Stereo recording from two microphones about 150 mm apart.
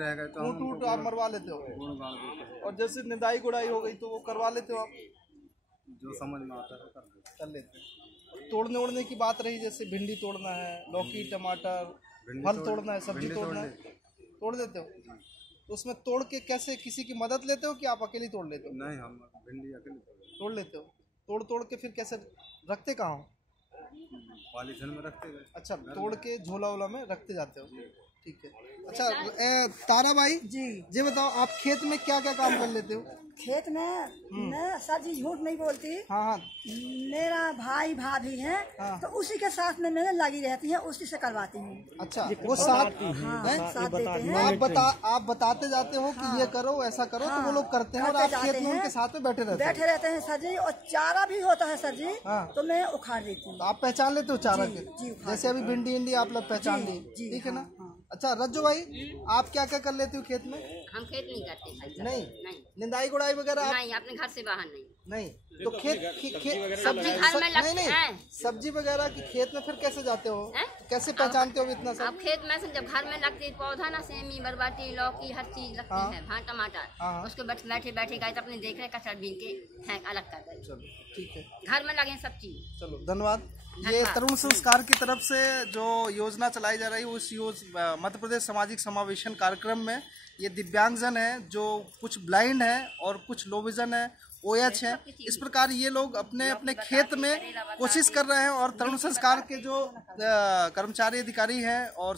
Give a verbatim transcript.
फूट वूट आप मरवा लेते हो और जैसे निदाई गुड़ाई हो गई तो वो करवा लेते हो आप? जो समझ में आता है कर लेते हैं। तोड़ने ओड़ने की बात रही, जैसे भिंडी तोड़ना है, लौकी, टमाटर, फल तोड़ना है, सब्जी तोड़ना है, तोड़ देते हो? तो उसमें तोड़ के कैसे, किसी की मदद लेते हो कि आप अकेले तोड़ लेते हो? नहीं, हम भिंडी अकेले तोड़ लेते हो। तोड़ तोड़ के फिर कैसे रखते, कहाँ हो? पॉलीथिन में रखते हैं। अच्छा, तोड़ के झोला वोला में रखते जाते हो, ठीक है। अच्छा ए, तारा भाई जी जी बताओ, आप खेत में क्या क्या काम कर लेते हो? खेत में मैं सच्ची झूठ नहीं बोलती। हाँ हाँ। मेरा भाई भाभी है, हाँ। तो उसी के साथ में मैंने लगी रहती है, उसी से करवाती हूँ। अच्छा, वो साथ हाँ, साथ देते हैं। आप बता आप बताते जाते हो कि हाँ। ये करो ऐसा करो, हाँ। तो वो लोग करते हैं और आप खेत में उनके साथ में बैठे रहते बैठे रहते हैं सर जी। और चारा भी होता है सर जी, तो मैं उखाड़ देती हूँ। आप पहचान लेते हो चारा के? जैसे अभी भिंडी इंडी आप लोग पहचान ली, ठीक है ना? अच्छा रज्जू भाई, आप क्या क्या कर लेते हो खेत में? हम खेत नहीं करते। नहीं, नहीं। निंदाई गुड़ाई वगैरह आप? नहीं, अपने घर से बाहर नहीं। नहीं तो खेत सब्जी घर में नहीं नहीं सब्जी वगैरह की खेत में फिर कैसे जाते हो? कैसे पहचानते हो इतना सब? खेत में जब घर में लगती है पौधा ना, सेमी, बरबाटी, लौकी, हर चीज लगती है, भां टमाटर, उसको बैठे बैठे गए अपने देख रहे कचरा बीन के अलग कर गए। चलो ठीक है, घर में लगे सब चीज। चलो धन्यवाद। ये तरुण संस्कार की तरफ से जो योजना चलाई जा रही है, उस योजना मध्य प्रदेश सामाजिक समावेशन कार्यक्रम में ये दिव्यांगजन है, जो कुछ ब्लाइंड है और कुछ लो विजन है, ओ एच है, इस प्रकार ये लोग अपने अपने खेत में कोशिश कर रहे हैं। और तरुण संस्कार के जो कर्मचारी अधिकारी हैं और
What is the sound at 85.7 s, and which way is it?
Speech, 5° left (ahead or behind).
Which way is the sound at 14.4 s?
25° left (ahead or behind).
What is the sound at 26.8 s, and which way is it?
Speech, 50° left (ahead or behind).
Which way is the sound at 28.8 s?
30° left (ahead or behind).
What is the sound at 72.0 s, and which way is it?
A woman's voice, centre (ahead or behind).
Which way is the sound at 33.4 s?
20° left (ahead or behind).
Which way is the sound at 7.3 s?
15° left (ahead or behind).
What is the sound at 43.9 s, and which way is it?
Speech, 20° left (ahead or behind).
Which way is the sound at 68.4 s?
20° left (ahead or behind).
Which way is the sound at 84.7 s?
15° left (ahead or behind).